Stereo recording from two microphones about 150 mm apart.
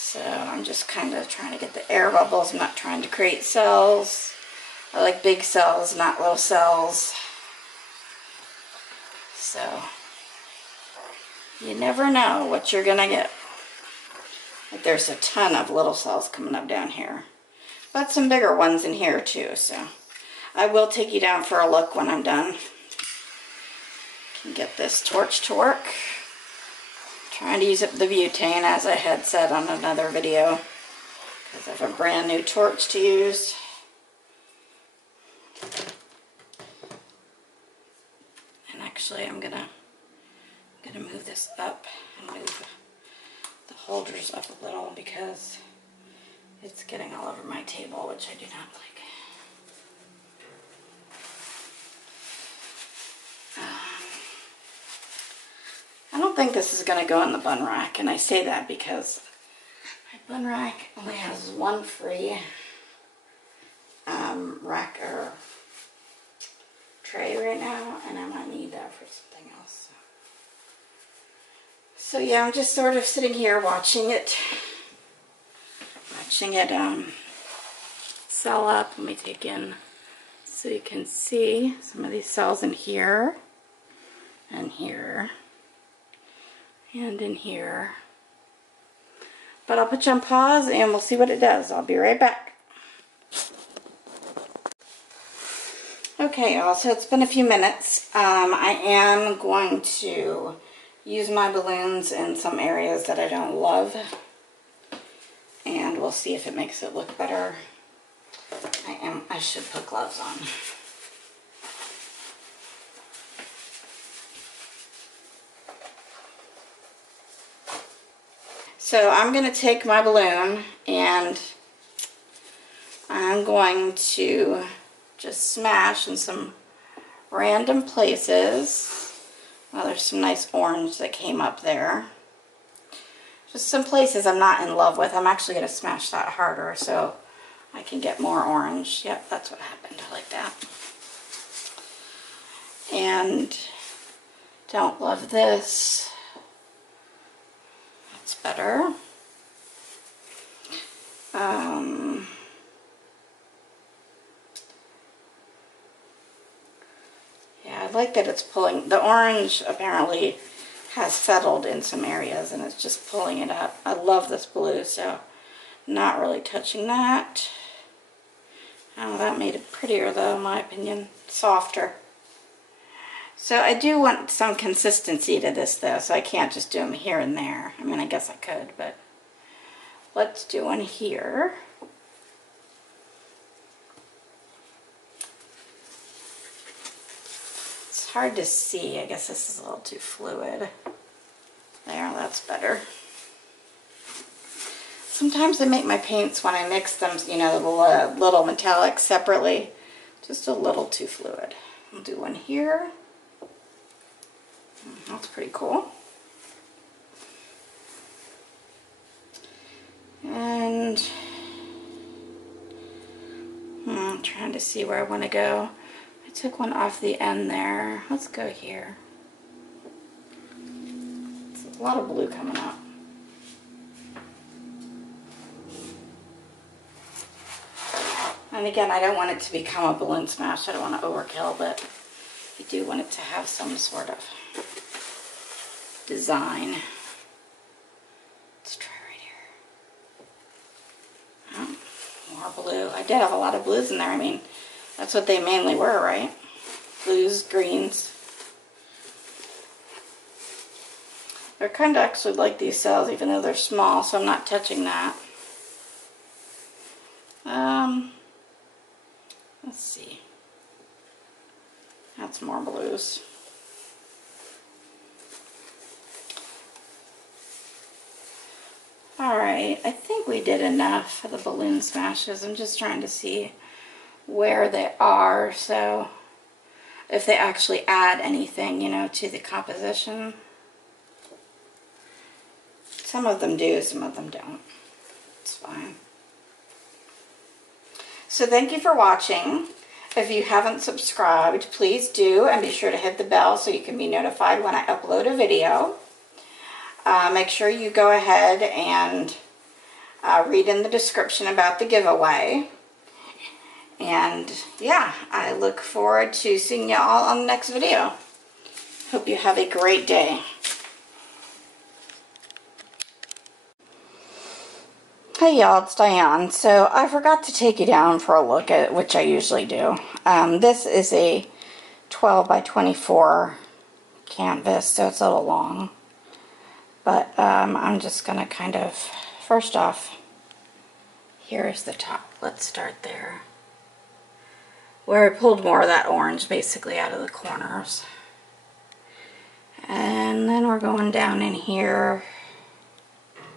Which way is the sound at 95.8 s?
10° left (ahead or behind).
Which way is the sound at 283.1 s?
5° left (ahead or behind).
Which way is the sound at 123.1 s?
5° left (ahead or behind).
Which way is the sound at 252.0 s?
10° left (ahead or behind).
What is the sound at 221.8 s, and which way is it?
Speech, 5° left (ahead or behind).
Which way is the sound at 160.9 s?
10° left (ahead or behind).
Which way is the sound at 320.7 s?
Centre (ahead or behind).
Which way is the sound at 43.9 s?
10° left (ahead or behind).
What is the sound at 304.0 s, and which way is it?
Speech, 5° left (ahead or behind).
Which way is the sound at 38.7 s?
10° left (ahead or behind).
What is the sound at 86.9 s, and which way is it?
Speech, 15° left (ahead or behind).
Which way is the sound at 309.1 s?
10° left (ahead or behind).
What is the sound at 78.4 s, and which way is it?
Speech, 10° left (ahead or behind).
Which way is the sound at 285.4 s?
5° left (ahead or behind).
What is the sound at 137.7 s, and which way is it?
Speech, 5° left (ahead or behind).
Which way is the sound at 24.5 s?
10° left (ahead or behind).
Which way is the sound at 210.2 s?
10° left (ahead or behind).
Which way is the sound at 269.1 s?
5° left (ahead or behind).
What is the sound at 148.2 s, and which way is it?
Speech, 5° left (ahead or behind).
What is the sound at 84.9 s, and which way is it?
Speech, 25° left (ahead or behind).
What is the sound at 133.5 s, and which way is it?
Speech, 5° left (ahead or behind).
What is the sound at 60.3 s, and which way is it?
Speech, 5° left (ahead or behind).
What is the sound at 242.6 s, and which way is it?
Speech, 10° left (ahead or behind).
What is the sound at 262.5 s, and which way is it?
Speech, centre (ahead or behind).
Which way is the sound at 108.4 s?
Centre (ahead or behind).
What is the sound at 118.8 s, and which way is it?
Speech, 5° left (ahead or behind).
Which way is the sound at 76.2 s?
10° left (ahead or behind).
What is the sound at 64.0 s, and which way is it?
Dog, 10° left (ahead or behind).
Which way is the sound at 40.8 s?
10° left (ahead or behind).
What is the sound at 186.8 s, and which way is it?
Rub, 5° left (ahead or behind).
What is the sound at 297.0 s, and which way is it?
Speech, 5° left (ahead or behind).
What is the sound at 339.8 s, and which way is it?
Speech, centre (ahead or behind).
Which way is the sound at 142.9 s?
10° left (ahead or behind).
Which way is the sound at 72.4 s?
10° left (ahead or behind).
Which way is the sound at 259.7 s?
10° left (ahead or behind).